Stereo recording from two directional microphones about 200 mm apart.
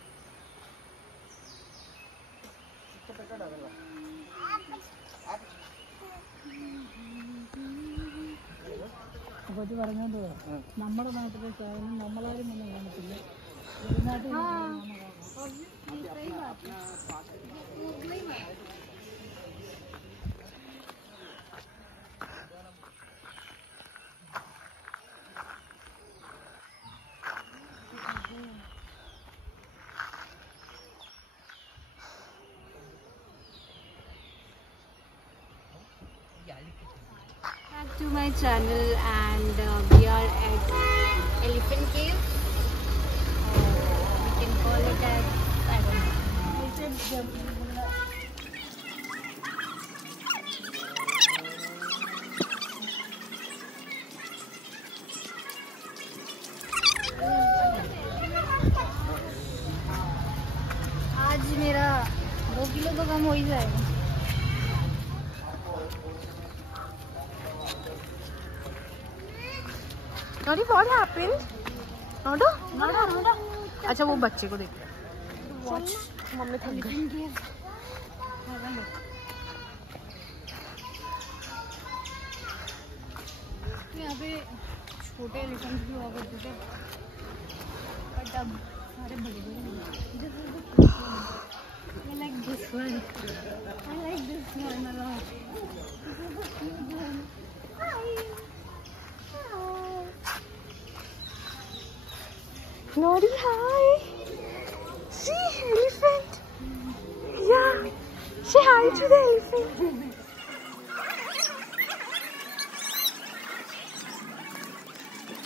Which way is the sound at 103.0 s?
Centre (ahead or behind).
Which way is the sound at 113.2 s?
10° right (ahead or behind).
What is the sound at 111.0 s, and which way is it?
Rodents, 10° right (ahead or behind).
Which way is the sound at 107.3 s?
10° right (ahead or behind).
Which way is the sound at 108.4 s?
5° right (ahead or behind).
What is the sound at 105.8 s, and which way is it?
Music, 15° right (ahead or behind).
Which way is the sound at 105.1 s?
15° right (ahead or behind).